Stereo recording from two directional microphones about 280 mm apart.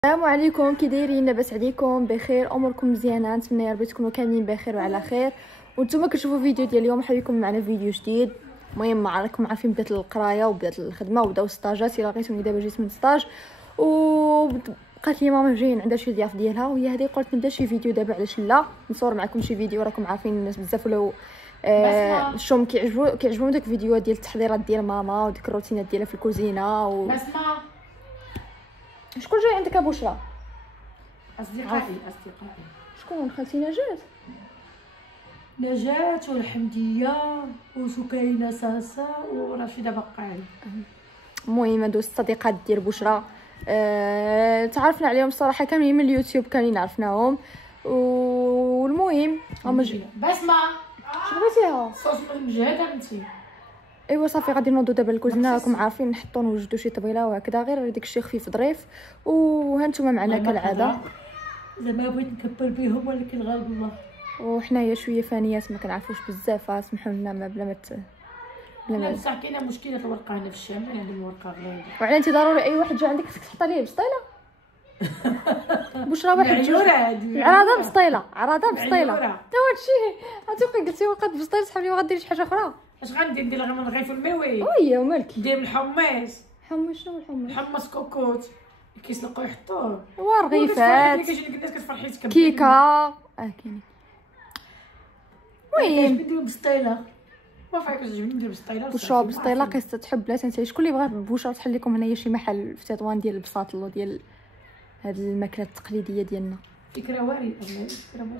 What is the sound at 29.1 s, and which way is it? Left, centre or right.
A woman's voice, centre.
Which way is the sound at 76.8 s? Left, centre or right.
Centre.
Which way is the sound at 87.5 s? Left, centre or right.
Centre.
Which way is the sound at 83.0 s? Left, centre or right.
Centre.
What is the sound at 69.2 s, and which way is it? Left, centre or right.
A woman's voice, centre.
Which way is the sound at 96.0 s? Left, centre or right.
Centre.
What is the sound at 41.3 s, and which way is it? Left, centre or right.
A woman's voice, centre.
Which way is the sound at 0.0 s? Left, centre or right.
Centre.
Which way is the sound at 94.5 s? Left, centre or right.
Centre.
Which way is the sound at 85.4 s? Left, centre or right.
Centre.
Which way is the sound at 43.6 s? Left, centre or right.
Centre.